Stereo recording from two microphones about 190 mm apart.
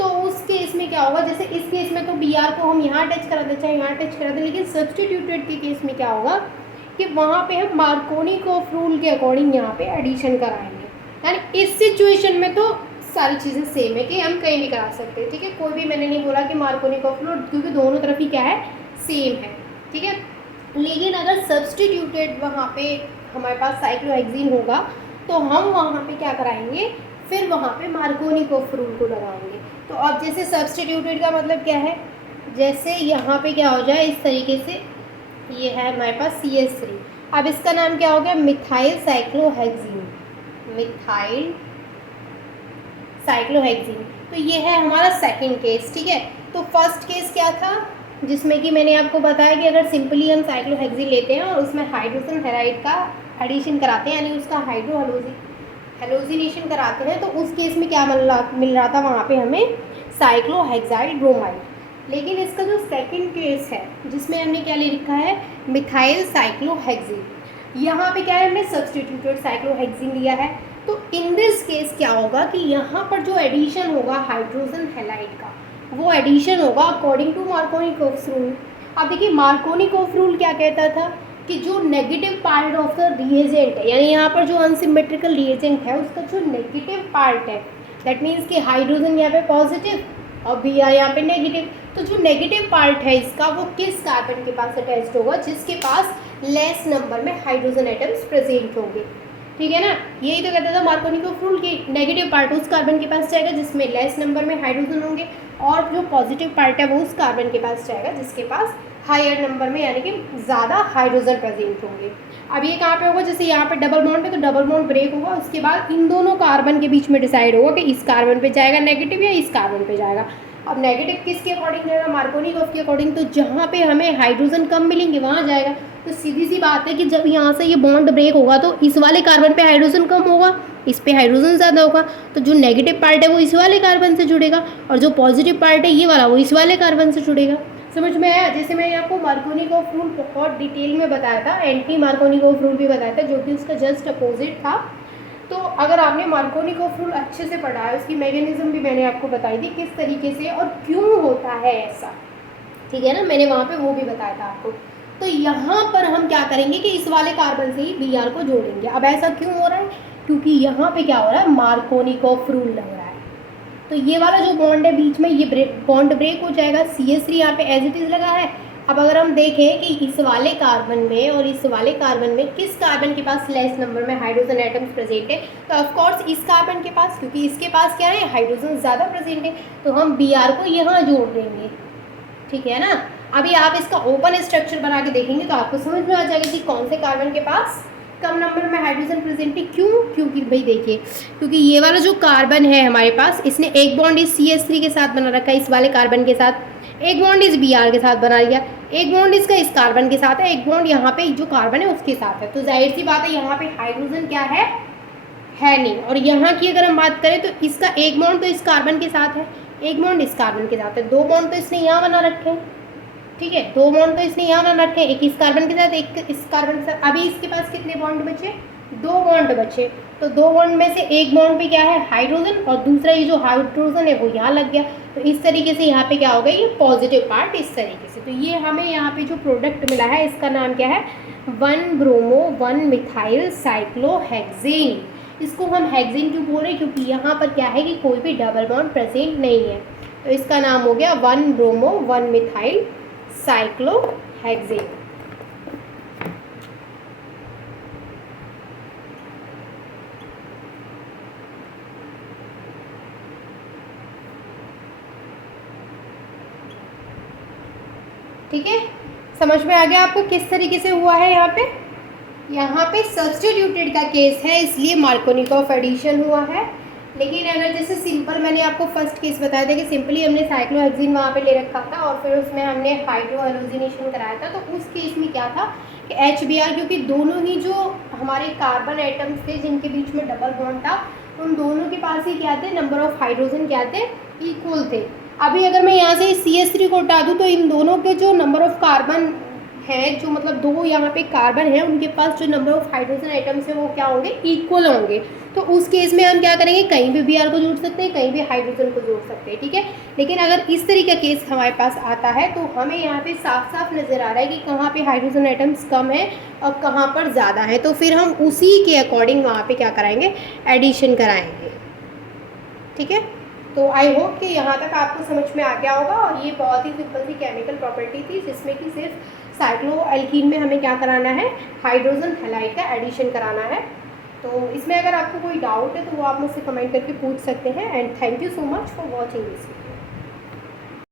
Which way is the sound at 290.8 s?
25° right (ahead or behind).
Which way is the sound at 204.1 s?
10° right (ahead or behind).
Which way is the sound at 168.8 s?
40° right (ahead or behind).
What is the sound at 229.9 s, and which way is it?
A woman's voice, 25° right (ahead or behind).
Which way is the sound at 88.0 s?
40° right (ahead or behind).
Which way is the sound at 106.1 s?
40° right (ahead or behind).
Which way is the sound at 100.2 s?
35° right (ahead or behind).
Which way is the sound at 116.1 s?
30° right (ahead or behind).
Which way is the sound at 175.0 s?
35° right (ahead or behind).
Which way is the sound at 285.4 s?
20° right (ahead or behind).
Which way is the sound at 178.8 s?
30° right (ahead or behind).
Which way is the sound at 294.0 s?
20° right (ahead or behind).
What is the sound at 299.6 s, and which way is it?
A woman's voice, 25° right (ahead or behind).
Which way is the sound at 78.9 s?
20° right (ahead or behind).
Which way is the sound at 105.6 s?
20° right (ahead or behind).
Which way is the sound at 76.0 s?
30° right (ahead or behind).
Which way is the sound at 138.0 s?
25° right (ahead or behind).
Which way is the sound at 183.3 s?
45° right (ahead or behind).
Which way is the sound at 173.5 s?
15° right (ahead or behind).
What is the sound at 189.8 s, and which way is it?
A woman's voice, 40° right (ahead or behind).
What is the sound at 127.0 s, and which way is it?
A woman's voice, 35° right (ahead or behind).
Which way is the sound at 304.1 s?
20° right (ahead or behind).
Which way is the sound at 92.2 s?
40° right (ahead or behind).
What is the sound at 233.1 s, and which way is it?
A woman's voice, 30° right (ahead or behind).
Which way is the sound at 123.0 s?
35° right (ahead or behind).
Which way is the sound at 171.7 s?
45° right (ahead or behind).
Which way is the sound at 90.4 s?
35° right (ahead or behind).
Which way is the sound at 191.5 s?
50° right (ahead or behind).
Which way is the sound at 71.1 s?
30° right (ahead or behind).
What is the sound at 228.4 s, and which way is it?
A woman's voice, 15° right (ahead or behind).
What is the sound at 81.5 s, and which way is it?
A woman's voice, 25° right (ahead or behind).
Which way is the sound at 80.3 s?
35° right (ahead or behind).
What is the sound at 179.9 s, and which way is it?
A woman's voice, 45° right (ahead or behind).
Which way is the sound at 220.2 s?
35° right (ahead or behind).